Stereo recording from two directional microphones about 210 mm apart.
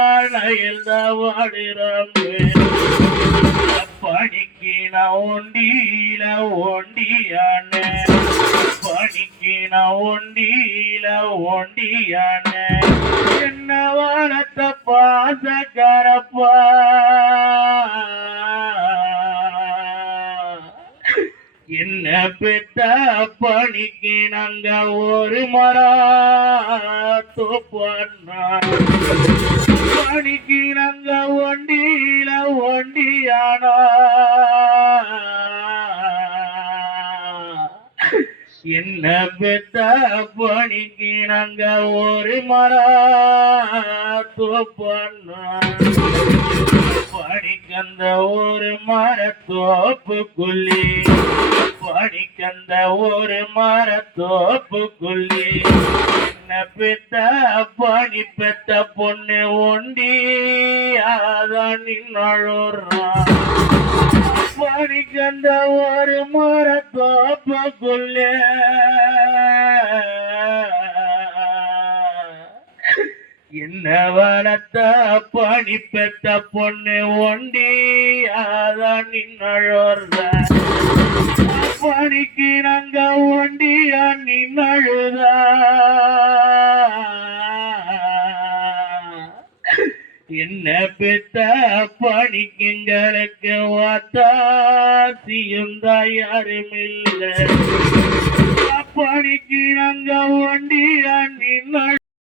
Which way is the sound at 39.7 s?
25° right (ahead or behind).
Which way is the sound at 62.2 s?
25° right (ahead or behind).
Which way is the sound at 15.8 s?
30° right (ahead or behind).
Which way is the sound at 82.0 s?
30° right (ahead or behind).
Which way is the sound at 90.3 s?
30° right (ahead or behind).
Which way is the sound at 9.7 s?
30° right (ahead or behind).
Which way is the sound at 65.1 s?
25° right (ahead or behind).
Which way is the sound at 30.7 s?
30° right (ahead or behind).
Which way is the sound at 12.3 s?
25° right (ahead or behind).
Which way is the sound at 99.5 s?
30° right (ahead or behind).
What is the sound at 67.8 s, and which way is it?
Music, 30° right (ahead or behind).